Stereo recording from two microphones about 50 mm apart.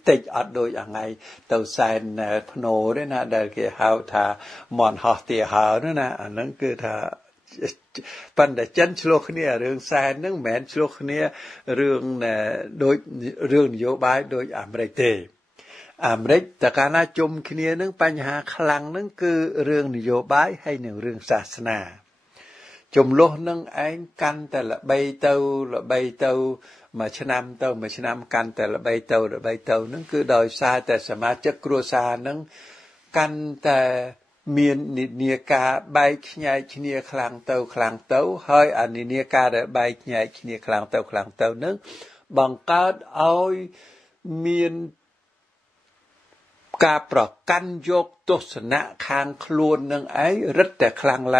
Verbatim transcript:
ติดอัดโดยอย่างไงตัวแซนพโนด้วยนะเดี๋ยวเกี่ยวกับท่ามอนหอเตียหาวนั่นนะอันนั้นคือท่าปัญญาจันทร์ชโลกเนี่ยเรื่องแซนนั่งแมนชโลกเนี่ยเรื่องเนี่ยโดยเรื่องนโยบายโดยอเมริกาอเมริกแต่การน่าจมเนี่ยนั่งปัญหาคลังนั่นคือเรื่องนโยบายให้หนึ่งเรื่องศาสนาจมโลกนั่งไอ้กันแต่ละใบเตาละใบเตามาชนำเตามาชนำกันแต่ละใบเตาละใบเตานั่นคือโดยซาแต่สมาชิกครัวซานั่งกันแต่เมียนนิเนียกาใบขยายขณีคลางเตาคลางเตาเฮ้ยอันนิเนียกาแต่ใบขยายขณีคลางเตาคลางเตานั่งบังคับเอาเมียนกาปรกันยกตุสนะคางคลวนนั่งไอ้รัดแต่คลางละ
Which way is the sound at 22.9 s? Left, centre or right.
Centre.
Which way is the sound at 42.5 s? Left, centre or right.
Centre.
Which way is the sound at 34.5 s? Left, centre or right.
Centre.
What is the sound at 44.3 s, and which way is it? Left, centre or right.
Speech, centre.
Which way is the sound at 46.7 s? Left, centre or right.
Centre.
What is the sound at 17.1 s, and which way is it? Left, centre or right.
Speech, centre.